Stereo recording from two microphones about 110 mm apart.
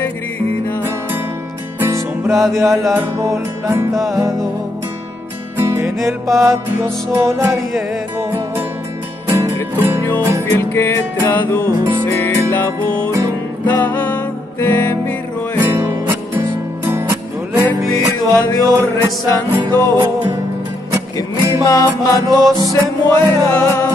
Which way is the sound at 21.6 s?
30° left (ahead or behind).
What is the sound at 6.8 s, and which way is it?
Music, 25° right (ahead or behind).